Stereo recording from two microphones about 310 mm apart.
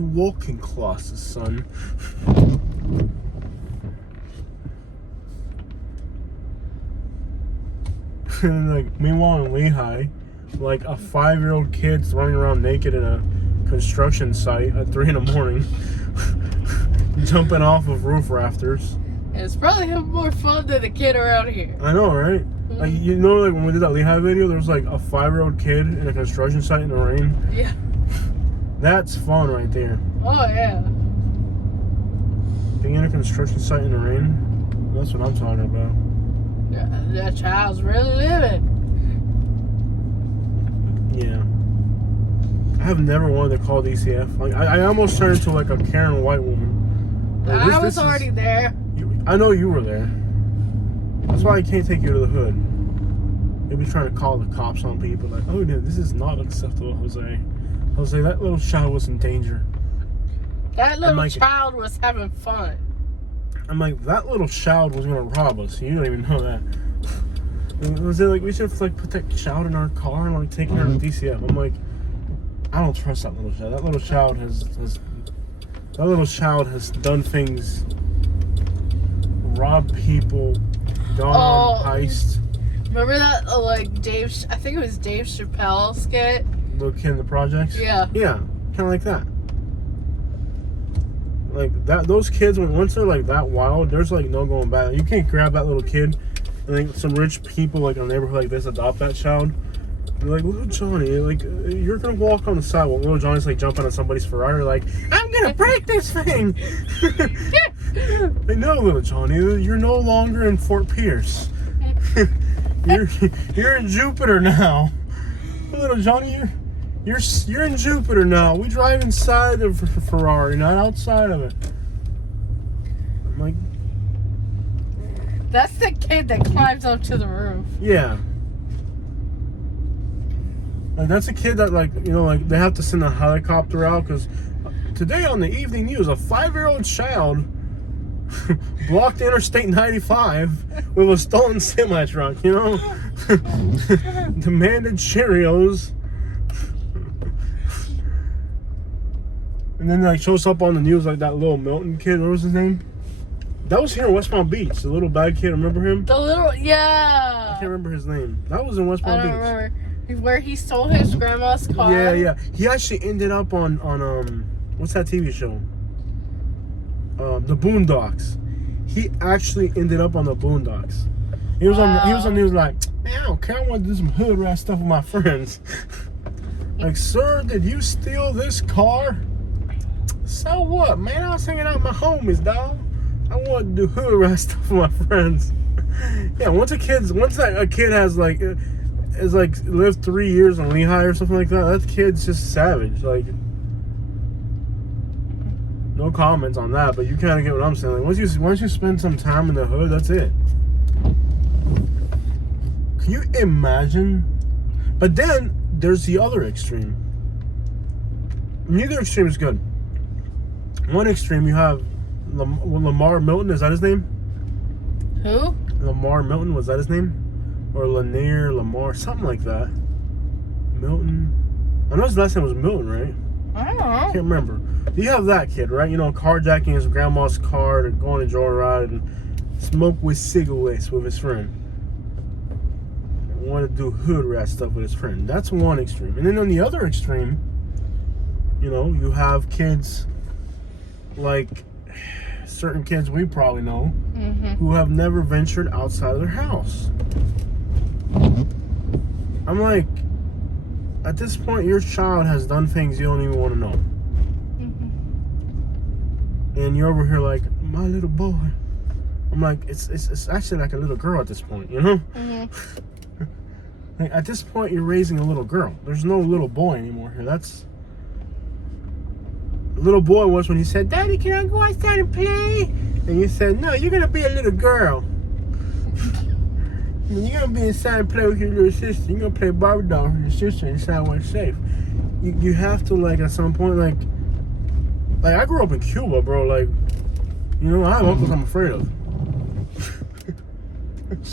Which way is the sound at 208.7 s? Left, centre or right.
Centre.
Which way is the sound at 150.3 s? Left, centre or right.
Centre.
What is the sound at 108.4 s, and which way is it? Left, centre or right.
Speech, centre.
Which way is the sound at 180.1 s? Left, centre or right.
Centre.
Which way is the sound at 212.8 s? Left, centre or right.
Centre.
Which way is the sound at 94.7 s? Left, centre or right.
Centre.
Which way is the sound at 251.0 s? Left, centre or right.
Centre.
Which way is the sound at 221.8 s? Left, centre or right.
Centre.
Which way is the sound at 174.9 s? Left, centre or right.
Centre.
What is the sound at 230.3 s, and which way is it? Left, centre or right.
Speech, centre.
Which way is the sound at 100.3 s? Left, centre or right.
Centre.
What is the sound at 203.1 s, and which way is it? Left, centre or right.
Speech, centre.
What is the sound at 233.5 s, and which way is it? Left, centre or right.
Speech, centre.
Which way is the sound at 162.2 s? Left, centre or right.
Centre.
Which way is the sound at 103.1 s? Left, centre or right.
Centre.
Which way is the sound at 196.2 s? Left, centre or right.
Centre.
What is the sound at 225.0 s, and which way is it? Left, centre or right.
Speech, centre.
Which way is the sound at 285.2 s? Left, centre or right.
Centre.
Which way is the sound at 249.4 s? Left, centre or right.
Centre.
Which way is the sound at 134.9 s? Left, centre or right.
Centre.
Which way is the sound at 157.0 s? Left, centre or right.
Left.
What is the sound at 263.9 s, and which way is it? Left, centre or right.
Speech, centre.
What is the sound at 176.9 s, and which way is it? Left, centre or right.
Speech, centre.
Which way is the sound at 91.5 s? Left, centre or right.
Centre.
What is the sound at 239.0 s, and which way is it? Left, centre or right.
Speech, centre.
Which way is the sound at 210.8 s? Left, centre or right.
Centre.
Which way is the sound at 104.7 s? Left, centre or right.
Centre.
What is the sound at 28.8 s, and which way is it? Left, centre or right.
Speech, centre.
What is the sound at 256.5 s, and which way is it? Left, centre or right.
Speech, centre.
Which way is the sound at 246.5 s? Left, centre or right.
Centre.